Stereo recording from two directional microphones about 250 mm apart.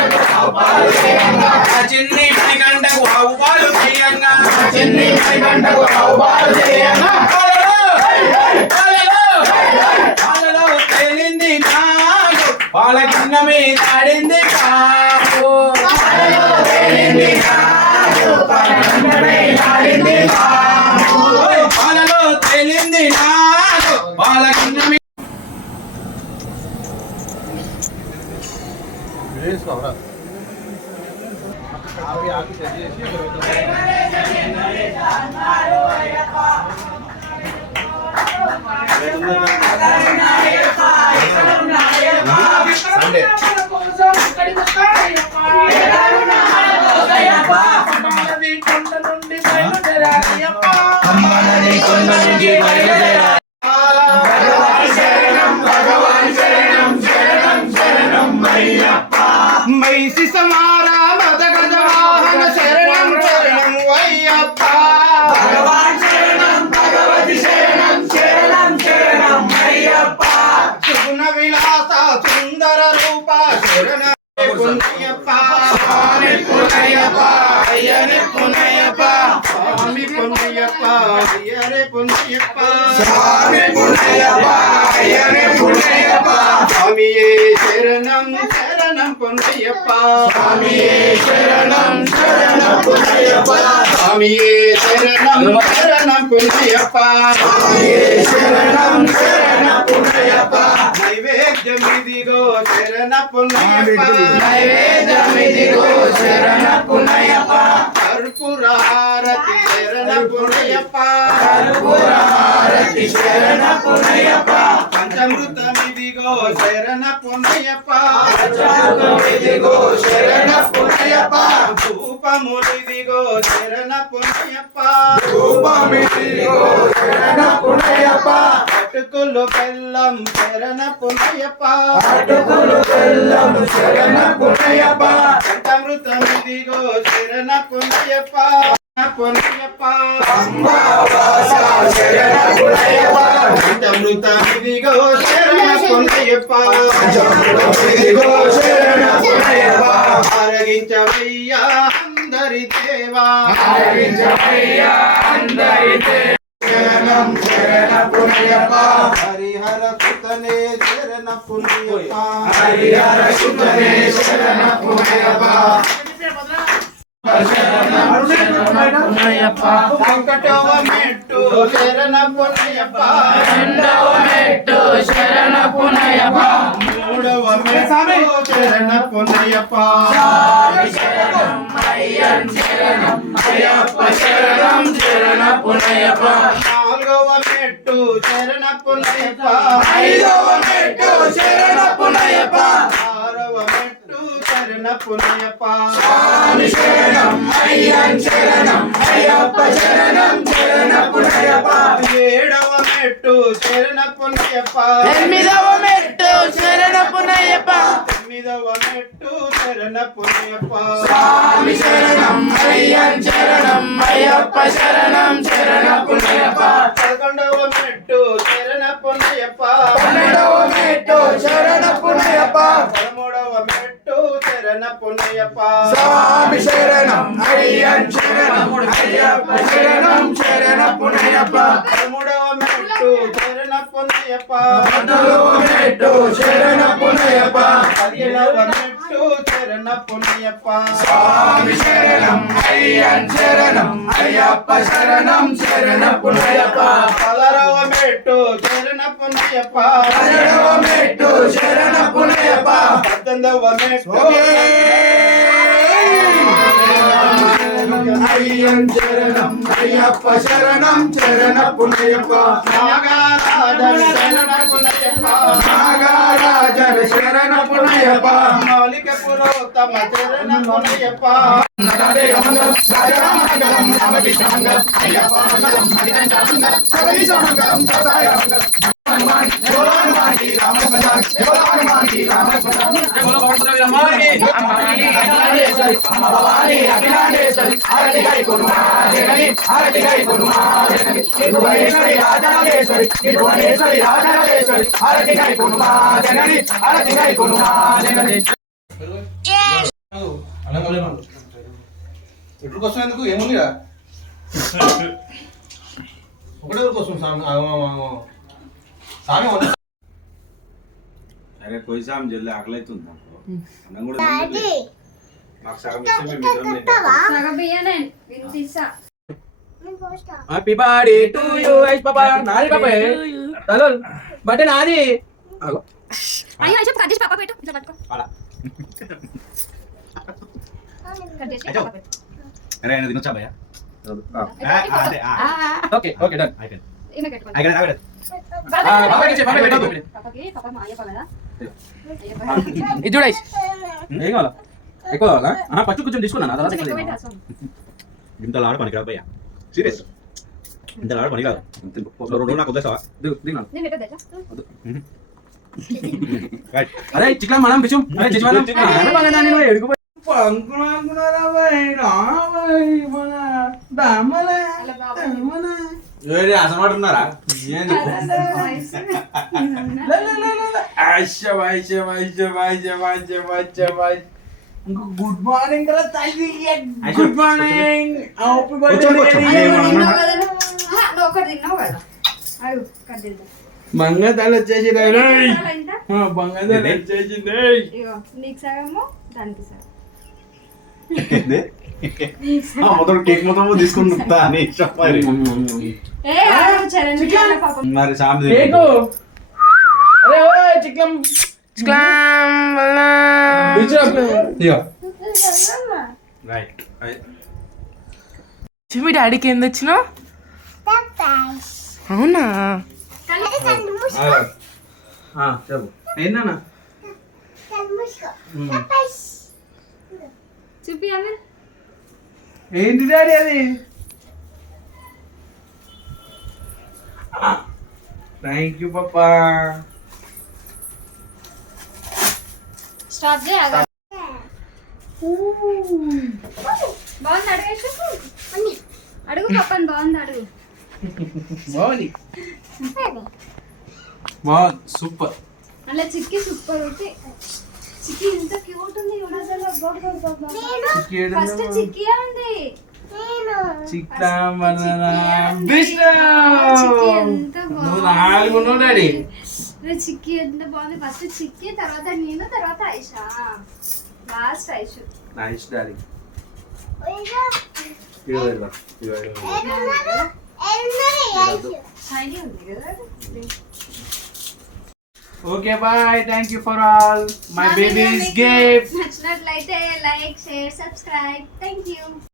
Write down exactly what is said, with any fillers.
చిన్ని మణికంఠకు ఆవు పాలు చేయంగా చిన్ని మణికంఠకు ఆవు పాలు చేయంగా పాలలో తేలింది నాగు పాల కింద మీద ఆడింది కాపు తేలింది నాగు పాల కింద మీద ఆడింది కాపు పాలలో తేలింది నాగు పాల కింద మీద ఆపి ఆపి సెట్ చేసి సండే మైసి సమారా మద గజ వాహన శరణం శరణం అయ్యప్ప భగవాన్ శరణం భగవతి శరణం శరణం శరణం అయ్యప్ప సుగుణ విలాస సుందర రూప శరణం పుణ్యప్ప స్వామి పుణ్యప్ప అయ్యనే పుణ్యప్ప స్వామి పుణ్యప్ప అయ్యనే పుణ్యప్ప స్వామి పుణ్యప్ప అయ్యనే పుణ్యప్ప స్వామియే శరణం శరణం పుణ్యప్ప స్వామియే శరణం శరణం పుణ్యప్ప స్వామియే శరణం శరణం పుణ్యప్ప స్వామియే శరణం శరణం పుణ్యప్ప నైవేద్యమిదిగో శరణ పుణ్యప్ప నైవేద్యమిదిగో శరణ పుణ్యప్ప కర్పూర హారతి శరణ పుణ్యప్ప కర్పూర హారతి శరణ పుణ్యప్ప పంచామృతమిదిగో శరణ పుణ్యప్ప పంచామృతమిదిగో శరణ పుణ్యప్ప ధూపములిదిగో శరణ పుణ్యప్ప ధూపమిదిగో శరణ పుణ్యప్ప అటుకులు బెల్లం శరణ పుణ్యప్ప అటుకులు బెల్లం శరణ పుణ్యప్ప పంచామృతమిదిగో శరణ పుణ్యప్ప పుణ్యప్ప అంబావాస శరణ పుణ్యప్ప పంచామృతమిదిగో శరణ పుణ్యప్ప పంచామృతమిదిగో శరణ పుణ్యప్ప ఆరగించవయ్యా అందరి దేవా ఆరగించవయ్యా అందరి దేవా శరణం శరణ పుణ్యప్ప హరిహర సుతనే శరణ పుణ్యప్ప హరిహర సుతనే శరణ పుణ్యప్ప వెంకటవ మెట్టు శరణ పుణ్యప్ప రెండవ మెట్టు శరణ పుణ్యప్ప మూడవ మెట్టు శరణ పుణ్యప్ప శరణం అయ్యన్ శరణం అయ్యప్ప శరణం శరణ పుణ్యప్ప నాలుగవ మెట్టు శరణ పుణ్యప్ప ఐదవ మెట్టు శరణ పుణ్యప్ప ఆరవ మెట్టు శరణ పుణ్యప్ప స్వామి శరణం అయ్యన్ శరణం అయ్యప్ప శరణం శరణ పుణ్యప్ప ఏడవ మెట్టు శరణ పుణ్యప్ప ఎనిమిదవ మెట్టు శరణ పుణ్యప్ప తొమ్మిదవ మెట్టు శరణ పుణ్యప్ప స్వామి శరణం అయ్యన్ శరణం అయ్యప్ప శరణం శరణ పుణ్యప్ప పదకొండవ మెట్టు శరణ పుణ్యప్ప పన్నెండవ మెట్టు శరణ పుణ్యప్ప పదమూడవ మెట్టు శరణ పుణ్యప్ప స్వామి శరణం అయ్యన్ శరణం అయ్యప్ప శరణం శరణ పుణ్యప్ప పదమూడవ మెట్టు శరణ పుణ్యప్ప పద్నాలుగవ మెట్టు శరణ పుణ్యప్ప పదిహేడవ మెట్టు శరణ పుణ్యప్ప స్వామి శరణం అయ్యన్ శరణం అయ్యప్ప శరణం శరణ పుణ్యప్ప పదహారవ మెట్టు పునయప్ప శరణవ మెట్టు శరణ పునయప్ప పద్దెనిమిదవ మెట్టు అయ్యం శరణం అయ్యప్ప శరణం శరణ పునయప్ప నాగరాజన శరణ పునయప్ప నాగరాజన శరణ పునయప్ప మౌలిక పురోత్తమ శరణ పునయప్ప నరే అమల సాయమంగళం నమకిషాంగ అయ్యప్ప మంగళం మదికంఠాంగ సర్వీసమంగళం సదాయంగళం హనుమాన్ హనుమాన్ కి రామ ప్రసాద్ హనుమాన్ కి రామ ప్రసాద్ హనుమాన్ అమ్మని అఖిలాండేశ్వరి అమ్మ భవాని అఖిలాండేశ్వరి ఆరతి గై కుర్మా జగని ఆరతి గై కుర్మా జగని భువనేశ్వరి రాజరాజేశ్వరి భువనేశ్వరి రాజరాజేశ్వరి ఆరతి గై కుర్మా జగని ఆరతి గై కుర్మా జగని అలంగలేమా ఎట్ల కోసం ఎందుకు ఏముందిరా ఒకటే కోసం సామి అరే కొయ్యాం జల్లి ఆకలైతుంది నాకు అన్నం కూడా మాకు సగం ఇస్తే మేము ఇద్దరం తింటాం సగం బియ్యనే వినిపిస్తా happy birthday to you ice పాపా నాది పాపా హలో బర్త్డే నాది ఆగో అయ్యో ఐస్ కట్ చేసి పాపా పెట్టు ఇట్లా పట్టుకో అలా కట్ చేసి పాపా పెట్టు అరే నేను తినొచ్చా భయ్యా అదే ఓకే ఓకే డన్ అయిపోయింది ఇమే కట్టుకో అయిపోయింది అయిపోయింది బాబాకి చెప్పు బాబాకి పెట్టు పాపాకి పాపా మాయ పగదా ఇది చూడైస్ ఏం కావాలా ఎక్కువ కావాలా ఆ ఫస్ట్ కొంచెం తీసుకున్నాను తర్వాత ఎక్కువ ఇంత లాడ పనికి రా భయ్యా సీరియస్ ఇంత లాడ పనికి రాదు రెండు నాకు వద్దేసావా దిగు నేను పెట్టదా అరే చిక్లా మనం బిచు అరే చిచ్వాలం అరే బాగా దాన్ని నువ్వు ఎడుగు పంకునాకునారా భయ్ రావై మన దామల దామల ఏరే అసమాడున్నారా ఏంది ల ల ల ల ఆశ వాయిచ వాయిచ వాయిచ వాయిచ వాయిచ వాయిచ గుడ్ మార్నింగ్ రా తల్లి గుడ్ మార్నింగ్ హ్యాపీ బర్త్డే హా నో ఒకటి తిన్నావు కదా అయ్యో కట్ చేద్దాం బంగాదాలు వచ్చేసి రేయ్ హా బంగాదాలు వచ్చేసి రేయ్ ఇగో నీకు సగము దానికి సగం ఏంది ఆ మొదలు కేక్ మొత్తం తీసుకుంటా అని చెప్పాలి ఏ ఆడు చరణ్ పాపం మరి సామి కేక్ అరే ఓయ్ చిక్లం చిక్లం వల్ల బిచప్ ఇగో రైట్ చిమి డాడీకి ఏంది వచ్చినా సర్ప్రైజ్ అవునా ఆ చెప్పు ఏందన్నా సర్ప్రైజ్ చూపి అన్న ఏంటి డాడీ అది థ్యాంక్ యూ పాపా స్టార్ట్ చేయగా బాగుంది అడిగేసి అడుగు పాపని బాగుంది అడుగు బాగుంది బాగుంది సూపర్ అలా చిక్కి సూపర్ ఉంది చిక్కి ఎంత క్యూట్ ఉంది ఫస్ట్ చిక్కి ఉంది చిక్కా చిక్కి ఎంత బాగుంది ఫస్ట్ చిక్కి తర్వాత నేను తర్వాత Aisha last Aishu nice daddy shiny ఉంది కదా okay bye thank you for all my babies gift నచ్చినట్లయితే like share subscribe thank you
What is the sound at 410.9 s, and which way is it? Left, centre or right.
Child singing, right.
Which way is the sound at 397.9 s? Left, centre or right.
Left.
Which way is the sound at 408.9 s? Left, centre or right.
Centre.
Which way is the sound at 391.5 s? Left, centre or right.
Left.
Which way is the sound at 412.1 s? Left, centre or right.
Centre.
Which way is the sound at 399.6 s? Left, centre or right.
Centre.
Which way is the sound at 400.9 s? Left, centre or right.
Centre.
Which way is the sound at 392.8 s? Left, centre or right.
Left.